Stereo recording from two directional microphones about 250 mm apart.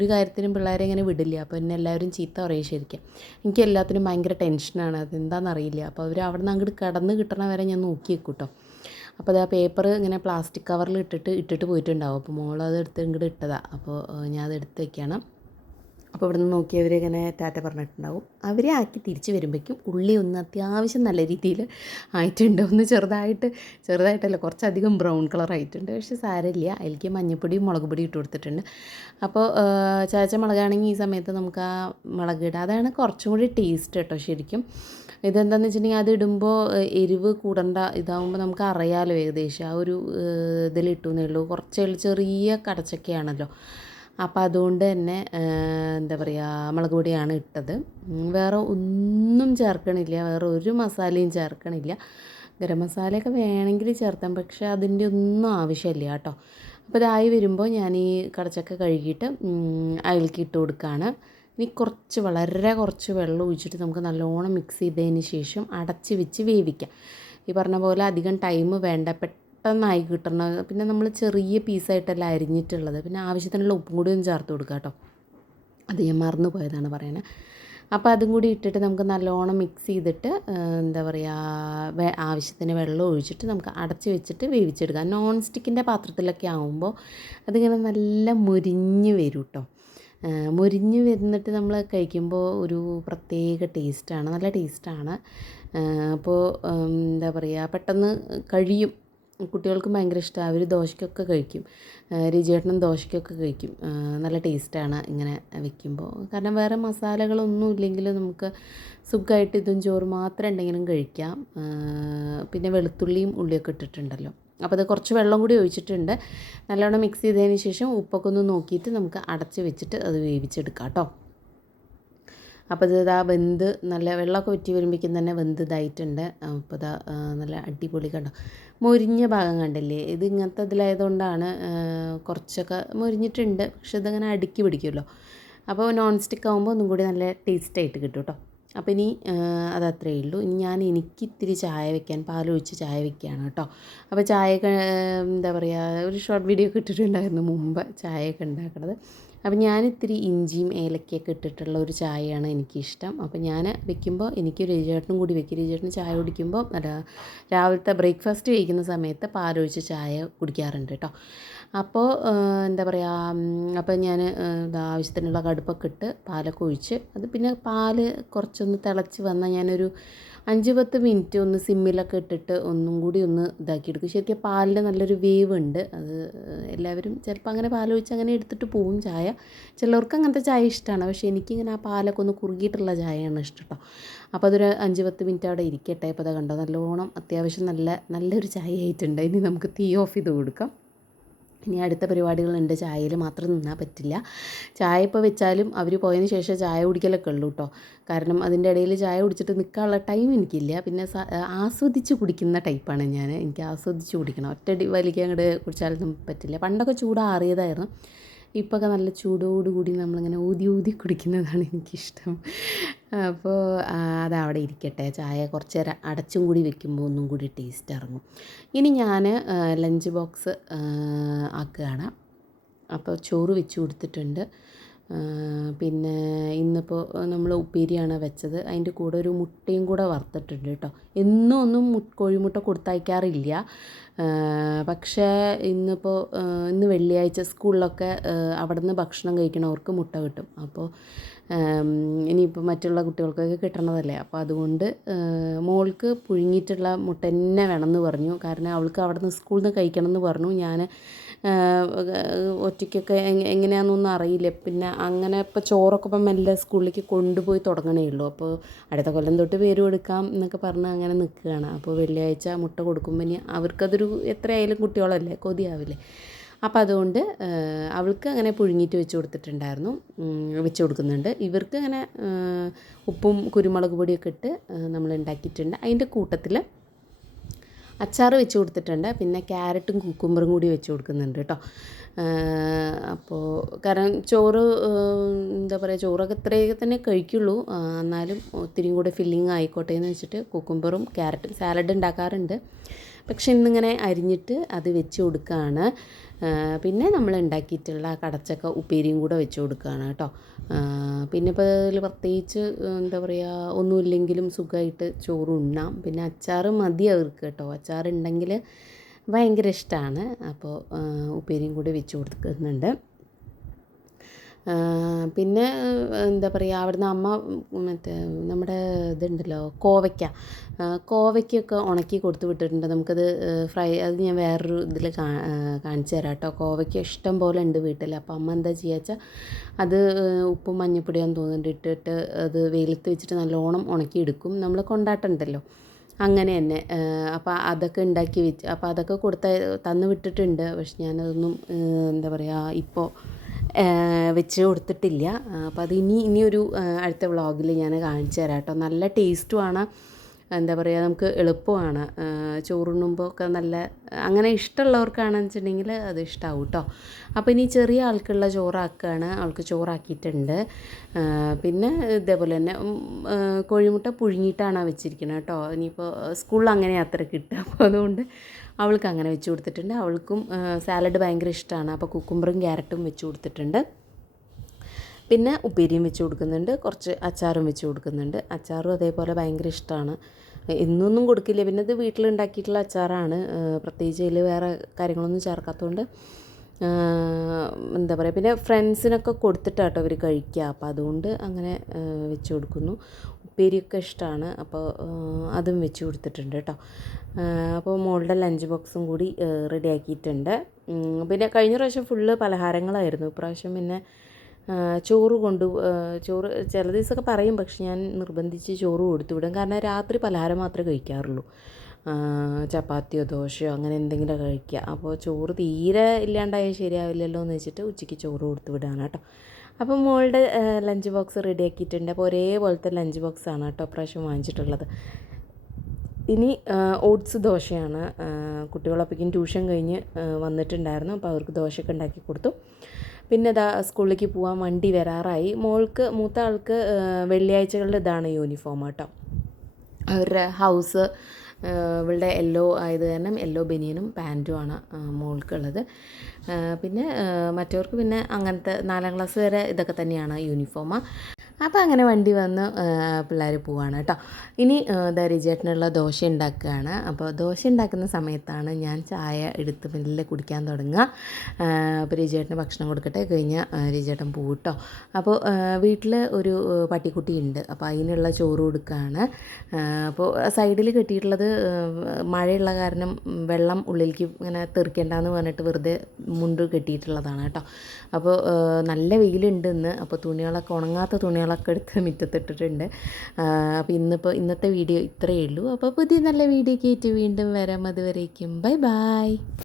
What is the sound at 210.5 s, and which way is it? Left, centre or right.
A woman's voice, centre.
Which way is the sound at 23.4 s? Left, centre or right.
Centre.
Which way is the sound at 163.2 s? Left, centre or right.
Centre.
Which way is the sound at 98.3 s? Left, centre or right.
Centre.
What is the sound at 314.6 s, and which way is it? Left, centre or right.
Speech, centre.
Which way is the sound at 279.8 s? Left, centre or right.
Centre.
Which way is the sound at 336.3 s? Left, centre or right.
Centre.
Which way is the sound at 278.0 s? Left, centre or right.
Centre.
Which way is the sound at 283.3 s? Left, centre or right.
Centre.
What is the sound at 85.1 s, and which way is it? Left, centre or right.
Speech, centre.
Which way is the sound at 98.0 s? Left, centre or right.
Centre.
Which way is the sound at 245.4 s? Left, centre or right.
Centre.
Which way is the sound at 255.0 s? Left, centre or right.
Centre.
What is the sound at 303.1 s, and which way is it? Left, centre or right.
Speech, centre.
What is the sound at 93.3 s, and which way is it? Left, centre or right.
Speech, centre.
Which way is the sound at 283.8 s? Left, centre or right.
Centre.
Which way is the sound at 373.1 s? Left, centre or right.
Centre.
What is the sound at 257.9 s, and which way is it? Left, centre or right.
A woman's voice, centre.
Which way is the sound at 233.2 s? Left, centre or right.
Centre.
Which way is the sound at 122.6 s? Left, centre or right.
Centre.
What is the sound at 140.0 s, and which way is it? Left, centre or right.
A woman's voice, centre.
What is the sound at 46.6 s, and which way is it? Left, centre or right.
A woman's voice, centre.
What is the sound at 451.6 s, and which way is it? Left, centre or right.
A woman's voice, centre.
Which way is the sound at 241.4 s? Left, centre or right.
Centre.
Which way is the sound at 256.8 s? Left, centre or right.
Centre.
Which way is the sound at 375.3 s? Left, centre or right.
Centre.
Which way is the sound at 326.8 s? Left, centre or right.
Centre.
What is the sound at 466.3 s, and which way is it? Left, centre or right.
Speech, centre.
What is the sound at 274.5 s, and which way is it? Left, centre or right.
A woman's voice, centre.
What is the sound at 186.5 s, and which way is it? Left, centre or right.
A woman's voice, centre.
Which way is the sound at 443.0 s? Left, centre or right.
Centre.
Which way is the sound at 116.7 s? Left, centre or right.
Centre.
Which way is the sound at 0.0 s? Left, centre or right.
Centre.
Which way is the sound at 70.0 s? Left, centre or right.
Centre.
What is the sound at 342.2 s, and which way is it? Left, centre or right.
Speech, centre.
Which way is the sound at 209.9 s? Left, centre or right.
Centre.